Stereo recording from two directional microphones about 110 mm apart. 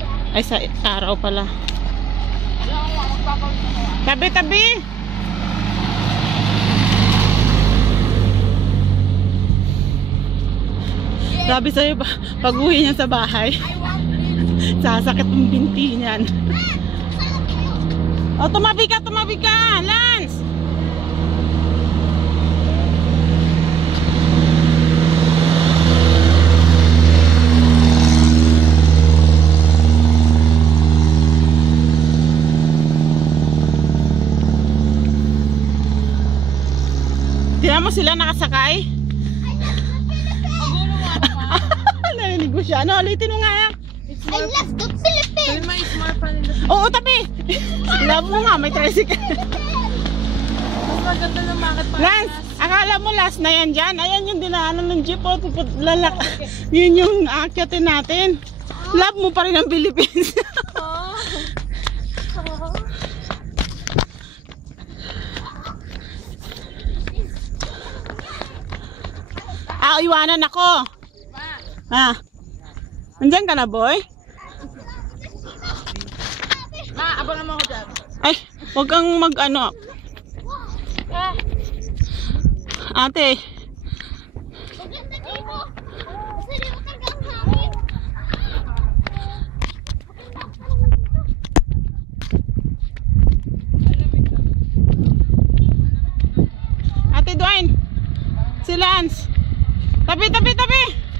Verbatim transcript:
Ay, sa araw pala. Tabi, tabi! Sabi sa'yo, pag-uwi niya sa bahay, sasakit ang binti niyan. O, tumabi ka, tumabi ka! Lance! Tingnan mo sila nakasakay. Narinig mo siya. Ano, ulitin mo nga yan. I love the Philippines. Oo, tabi. Love mo nga, may tricycle. Mas maganda ng market para Lance, akala mo last na yan dyan. Ayan yung dinaanan ng jeep. O, lalak. Yun yung akyatin natin. Love mo pa rin ang Philippines. Ah, iwanan ako. Ah. Andiyan ka na, boy? Ma, abang naman ako dyan. Ay, huwag kang mag-ano. Ah. Ate. Maganda dito. Kasi di mo tagang hangin. Ate Dwayne. Si Lance. Tabi, tabi, tabi!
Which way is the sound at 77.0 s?
35° left (ahead or behind).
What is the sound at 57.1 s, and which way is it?
Speech, 15° right (ahead or behind).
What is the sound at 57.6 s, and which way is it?
Speech, 30° right (ahead or behind).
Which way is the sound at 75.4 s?
45° right (ahead or behind).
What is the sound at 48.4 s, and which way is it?
Speech, 30° right (ahead or behind).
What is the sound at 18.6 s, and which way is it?
Speech, 45° right (ahead or behind).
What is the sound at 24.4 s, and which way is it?
Vehicle, 60° right (ahead or behind).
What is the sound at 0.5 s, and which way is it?
A woman's voice, 10° right (ahead or behind).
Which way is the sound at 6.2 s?
5° left (ahead or behind).